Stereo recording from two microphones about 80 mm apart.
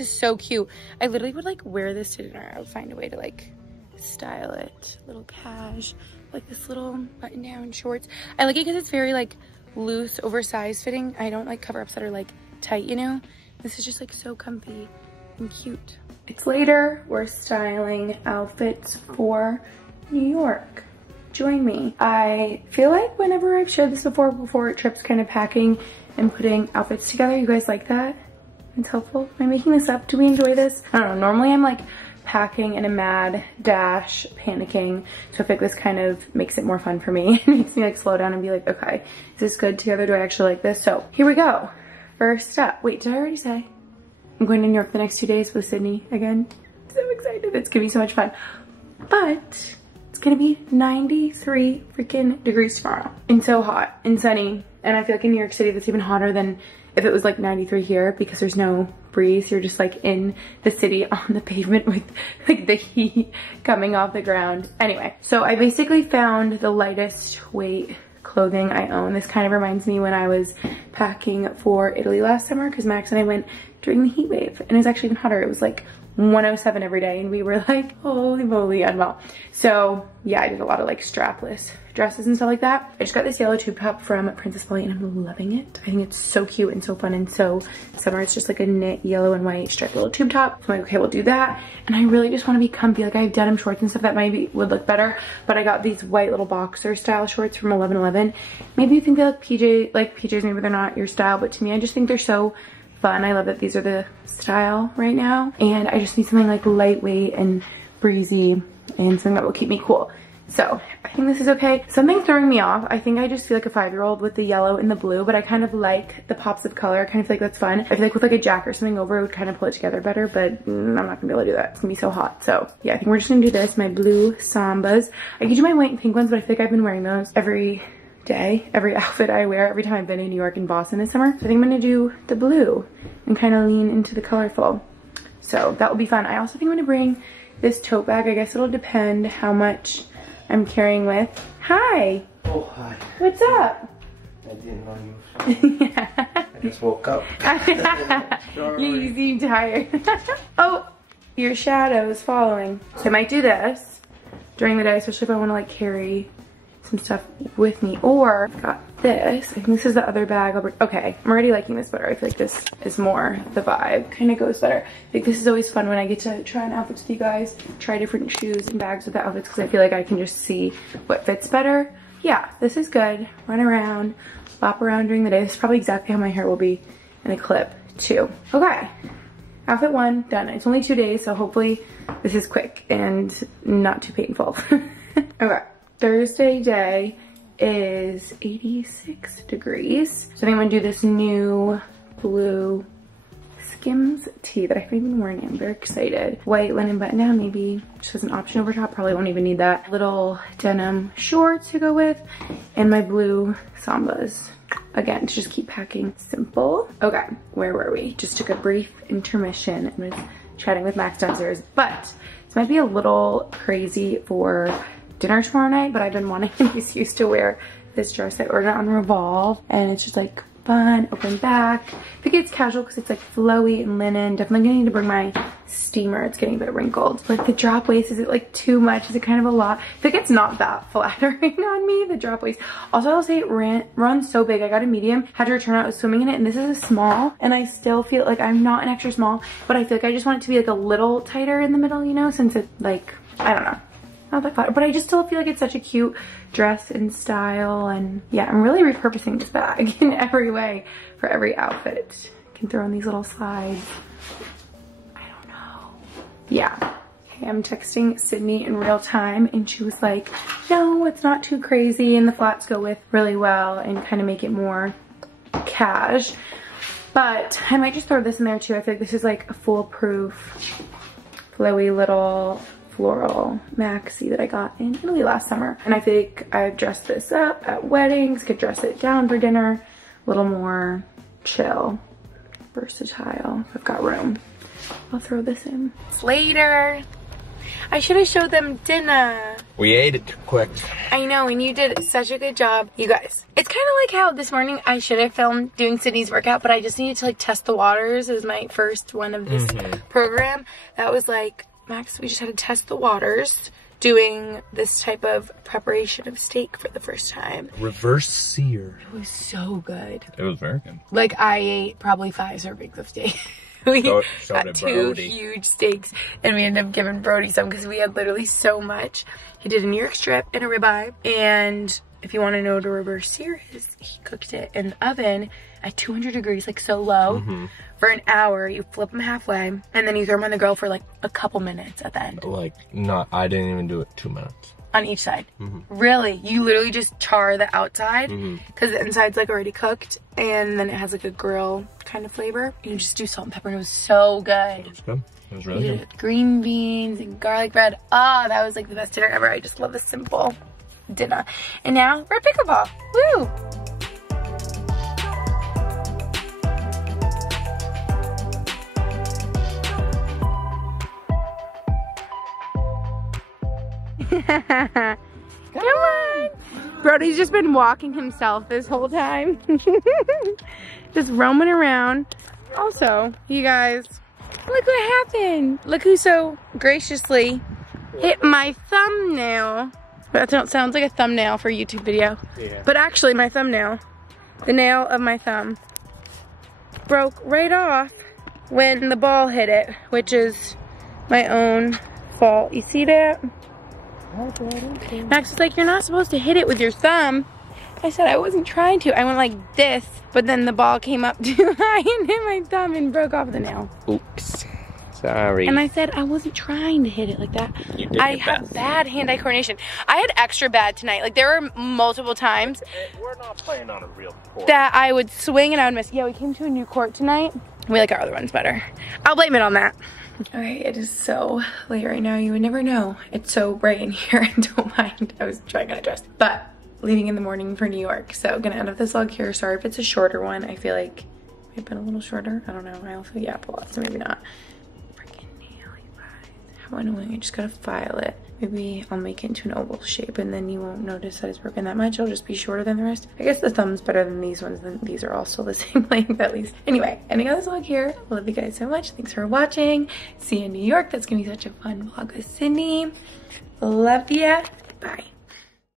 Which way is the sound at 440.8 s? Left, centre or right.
Centre.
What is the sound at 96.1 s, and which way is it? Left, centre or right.
A woman's voice, right.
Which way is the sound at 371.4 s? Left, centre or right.
Centre.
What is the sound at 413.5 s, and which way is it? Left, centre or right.
Speech, left.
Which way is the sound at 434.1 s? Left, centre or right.
Centre.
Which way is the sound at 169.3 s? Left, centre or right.
Centre.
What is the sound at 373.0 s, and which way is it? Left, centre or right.
Speech, right.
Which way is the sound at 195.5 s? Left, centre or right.
Right.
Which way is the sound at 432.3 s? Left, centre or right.
Centre.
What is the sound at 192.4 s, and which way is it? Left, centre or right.
Speech, right.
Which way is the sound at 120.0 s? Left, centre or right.
Right.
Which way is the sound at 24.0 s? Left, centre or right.
Right.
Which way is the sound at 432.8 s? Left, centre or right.
Centre.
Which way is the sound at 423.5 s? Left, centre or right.
Centre.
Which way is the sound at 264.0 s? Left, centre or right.
Right.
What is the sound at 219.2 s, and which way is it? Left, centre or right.
A woman's voice, right.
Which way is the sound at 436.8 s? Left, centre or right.
Centre.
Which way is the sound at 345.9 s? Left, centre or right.
Right.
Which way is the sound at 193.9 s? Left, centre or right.
Right.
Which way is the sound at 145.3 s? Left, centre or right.
Right.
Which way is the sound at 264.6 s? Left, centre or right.
Centre.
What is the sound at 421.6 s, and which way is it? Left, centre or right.
A woman's voice, centre.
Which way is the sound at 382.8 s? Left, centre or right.
Right.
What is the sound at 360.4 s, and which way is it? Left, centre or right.
Music, centre.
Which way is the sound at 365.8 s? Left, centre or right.
Centre.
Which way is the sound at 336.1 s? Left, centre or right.
Right.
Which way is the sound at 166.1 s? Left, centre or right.
Centre.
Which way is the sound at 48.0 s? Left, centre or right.
Right.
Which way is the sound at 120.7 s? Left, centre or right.
Right.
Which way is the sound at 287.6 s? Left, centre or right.
Right.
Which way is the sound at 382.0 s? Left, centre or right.
Centre.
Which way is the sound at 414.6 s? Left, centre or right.
Centre.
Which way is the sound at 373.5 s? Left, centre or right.
Right.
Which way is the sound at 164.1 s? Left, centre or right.
Centre.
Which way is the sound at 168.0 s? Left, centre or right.
Centre.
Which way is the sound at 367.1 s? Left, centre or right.
Centre.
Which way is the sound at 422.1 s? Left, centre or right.
Centre.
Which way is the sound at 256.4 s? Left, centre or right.
Right.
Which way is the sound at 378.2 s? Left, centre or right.
Centre.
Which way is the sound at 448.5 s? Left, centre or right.
Centre.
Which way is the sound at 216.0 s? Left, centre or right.
Right.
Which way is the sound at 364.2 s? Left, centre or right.
Centre.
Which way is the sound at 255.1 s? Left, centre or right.
Right.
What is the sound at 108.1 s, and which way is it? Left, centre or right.
A woman's voice, right.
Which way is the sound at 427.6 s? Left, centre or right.
Centre.